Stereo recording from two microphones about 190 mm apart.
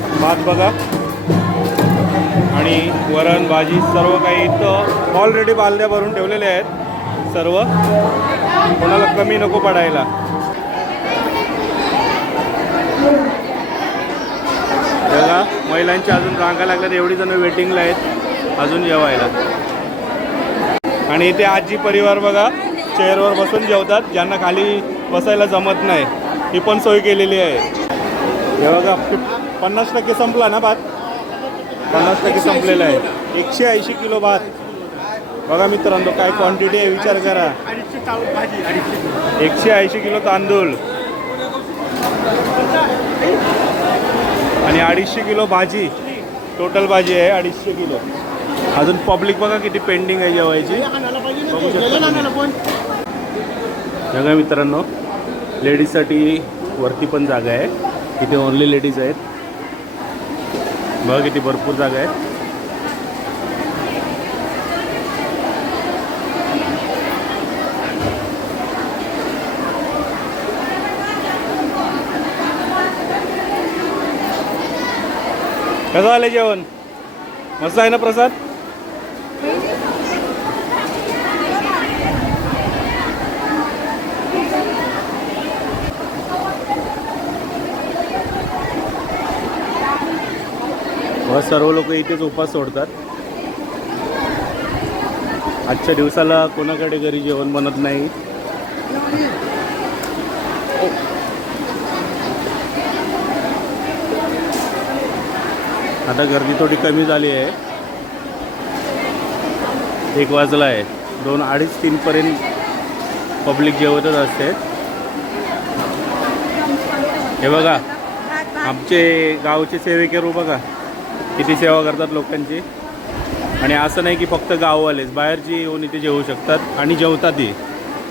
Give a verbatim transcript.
भात बघा आणि वरण भाजी सर्व काही इथं ऑलरेडी बालद्या भरून ठेवलेले आहेत सर्व, कोणाला कमी नको पडायला. बघा महिलांच्या अजून रांगा लागल्यात, एवढी जण वेटिंगला आहेत अजून जेवायला. आणि इथे आजी परिवार बघा चेअरवर बसून जेवतात, ज्यांना खाली बसायला जमत नाही ही पण सोय केलेली आहे. हे बघा पन्नास टक्के संपला ना भात, पन्नास टक्के संपलेला आहे. एकशे ऐंशी किलो भात बघा मित्रांनो, काय क्वांटिटी आहे विचार करा. एकशे ऐंशी किलो तांदूळ आणि अडीचशे किलो भाजी, टोटल भाजी आहे अडीचशे किलो. अजून पब्लिक बघा किती पेंडिंग आहे जेवायची, बघू शकता. बघा मित्रांनो लेडीजसाठी वरती पण जागा आहे, इथे ओनली लेडीज आहेत. बघा किती भरपूर जागा आहे. कसं आलं जेवण? मस्त आहे ना प्रसाद? सर्व लोक इथेच उपवास सोडतात. आजच्या दिवसाला कोणाकडे घरी जेवण बनत नाही. आता गर्दी थोडी कमी झाली आहे. एक वाजला आहे, दोन अडीच तीन पर्यंत पब्लिक जेवतच असते. हे बघा आमचे गावचे सेवेकरू बघा किती सेवा करतात लोकांची. आणि असं नाही की फक्त गाववालेच, बाहेरची येऊन इथे जेवू शकतात आणि जेवतातही.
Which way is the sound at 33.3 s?
20° right (ahead or behind).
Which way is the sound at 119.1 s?
10° right (ahead or behind).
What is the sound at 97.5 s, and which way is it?
Speech, 15° left (ahead or behind).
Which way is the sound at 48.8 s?
10° right (ahead or behind).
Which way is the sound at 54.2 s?
10° right (ahead or behind).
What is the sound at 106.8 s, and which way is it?
Speech, 20° left (ahead or behind).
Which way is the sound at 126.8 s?
25° left (ahead or behind).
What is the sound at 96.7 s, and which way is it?
Speech, 25° left (ahead or behind).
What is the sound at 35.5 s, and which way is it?
Speech, 20° right (ahead or behind).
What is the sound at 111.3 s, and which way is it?
Speech, 15° left (ahead or behind).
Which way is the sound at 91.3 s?
20° left (ahead or behind).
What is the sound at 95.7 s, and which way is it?
Speech, 15° left (ahead or behind).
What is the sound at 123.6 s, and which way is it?
Speech, 10° left (ahead or behind).